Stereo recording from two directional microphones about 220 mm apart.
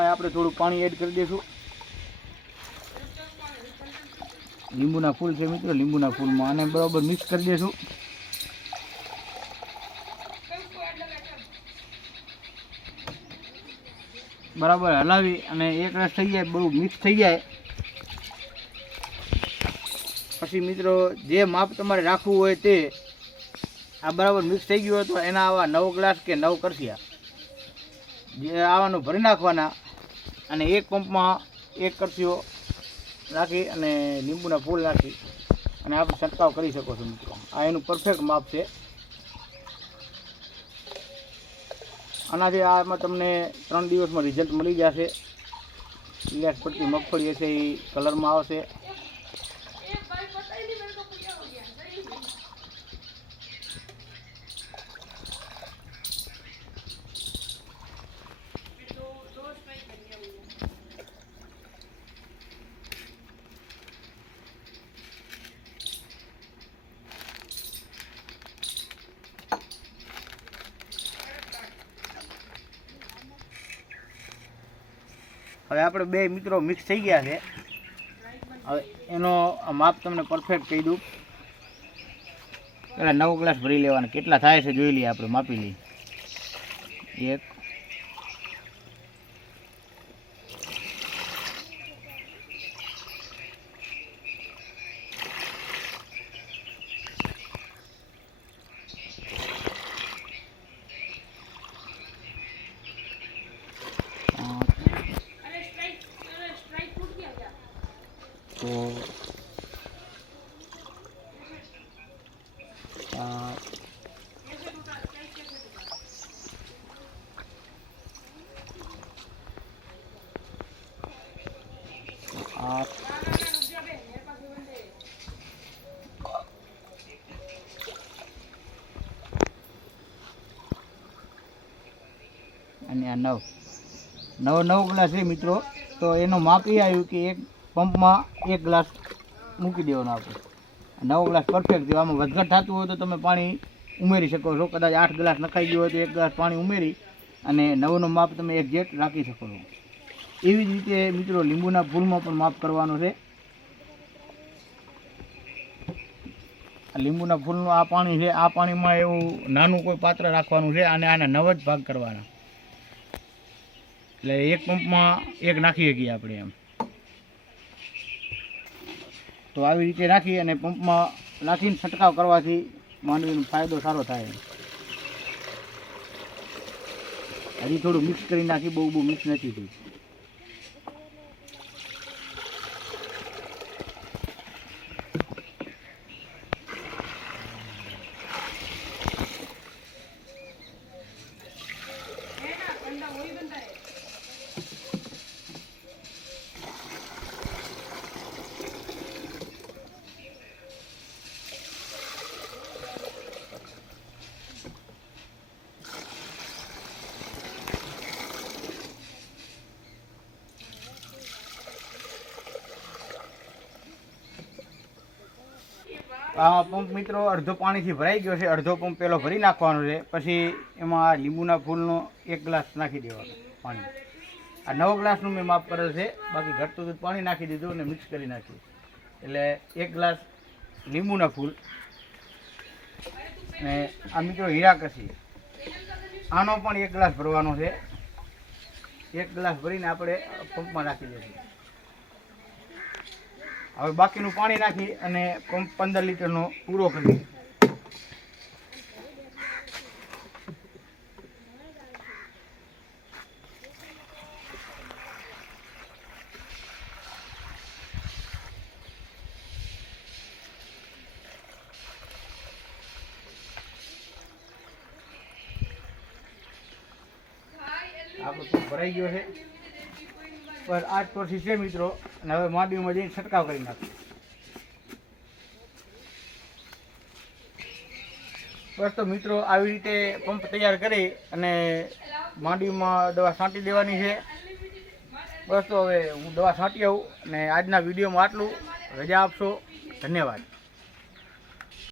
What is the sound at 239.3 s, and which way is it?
Speech, centre (ahead or behind).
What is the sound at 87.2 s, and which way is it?
Speech, 20° right (ahead or behind).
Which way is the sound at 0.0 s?
15° right (ahead or behind).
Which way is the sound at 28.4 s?
5° right (ahead or behind).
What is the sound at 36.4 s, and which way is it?
Speech, 20° right (ahead or behind).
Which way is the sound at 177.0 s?
20° right (ahead or behind).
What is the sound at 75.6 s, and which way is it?
Speech, 5° right (ahead or behind).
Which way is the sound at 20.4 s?
5° right (ahead or behind).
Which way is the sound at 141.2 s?
25° right (ahead or behind).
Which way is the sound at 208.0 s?
5° left (ahead or behind).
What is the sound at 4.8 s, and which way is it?
Speech, 20° right (ahead or behind).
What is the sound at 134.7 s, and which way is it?
Speech, 25° right (ahead or behind).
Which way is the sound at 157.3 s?
15° right (ahead or behind).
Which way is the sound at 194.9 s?
Centre (ahead or behind).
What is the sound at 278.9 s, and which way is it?
Speech, 5° right (ahead or behind).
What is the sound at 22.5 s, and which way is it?
Speech, centre (ahead or behind).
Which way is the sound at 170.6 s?
30° right (ahead or behind).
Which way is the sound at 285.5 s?
5° right (ahead or behind).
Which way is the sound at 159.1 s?
50° right (ahead or behind).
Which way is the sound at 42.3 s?
20° right (ahead or behind).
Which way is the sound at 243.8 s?
Centre (ahead or behind).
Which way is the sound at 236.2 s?
Centre (ahead or behind).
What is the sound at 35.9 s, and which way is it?
Speech, 30° right (ahead or behind).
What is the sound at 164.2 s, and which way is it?
Speech, 50° right (ahead or behind).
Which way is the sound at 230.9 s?
5° left (ahead or behind).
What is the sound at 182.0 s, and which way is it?
Water, 25° right (ahead or behind).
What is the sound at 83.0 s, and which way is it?
A man's voice, 20° right (ahead or behind).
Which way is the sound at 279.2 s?
5° left (ahead or behind).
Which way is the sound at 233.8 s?
5° right (ahead or behind).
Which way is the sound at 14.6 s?
25° right (ahead or behind).